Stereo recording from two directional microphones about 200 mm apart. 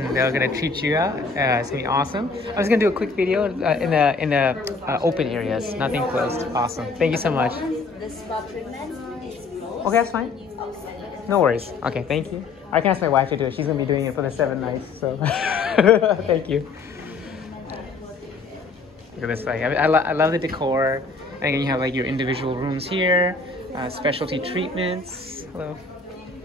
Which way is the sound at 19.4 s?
5° right (ahead or behind).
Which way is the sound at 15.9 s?
5° left (ahead or behind).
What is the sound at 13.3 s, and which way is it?
Speech, 25° right (ahead or behind).